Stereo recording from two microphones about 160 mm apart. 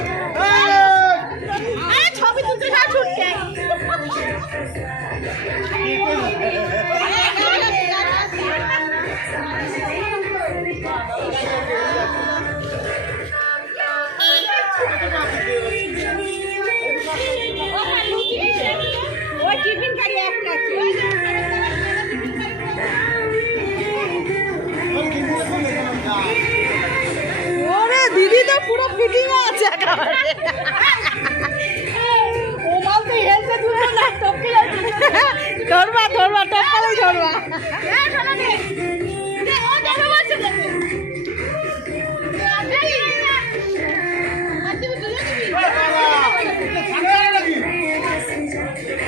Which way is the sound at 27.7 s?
25° left (ahead or behind).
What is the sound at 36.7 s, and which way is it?
Children playing, 15° left (ahead or behind).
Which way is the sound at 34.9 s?
20° left (ahead or behind).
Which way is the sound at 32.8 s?
25° right (ahead or behind).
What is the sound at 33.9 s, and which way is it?
Chatter, 10° right (ahead or behind).